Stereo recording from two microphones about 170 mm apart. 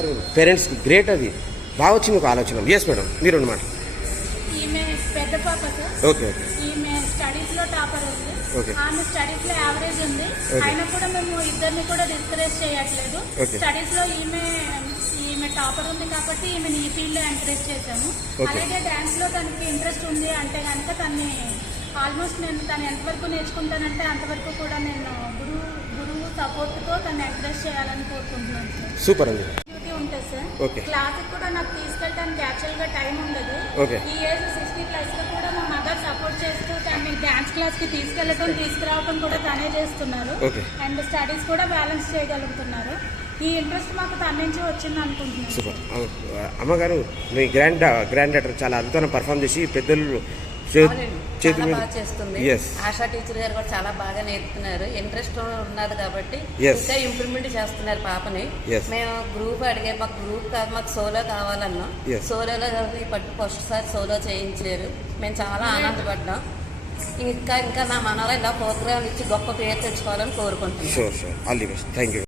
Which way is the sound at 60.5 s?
Centre (ahead or behind).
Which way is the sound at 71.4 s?
Centre (ahead or behind).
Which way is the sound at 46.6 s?
Centre (ahead or behind).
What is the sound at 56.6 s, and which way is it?
A woman's voice, centre (ahead or behind).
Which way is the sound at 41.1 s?
20° right (ahead or behind).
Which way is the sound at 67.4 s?
Centre (ahead or behind).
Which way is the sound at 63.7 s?
Centre (ahead or behind).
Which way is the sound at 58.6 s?
Centre (ahead or behind).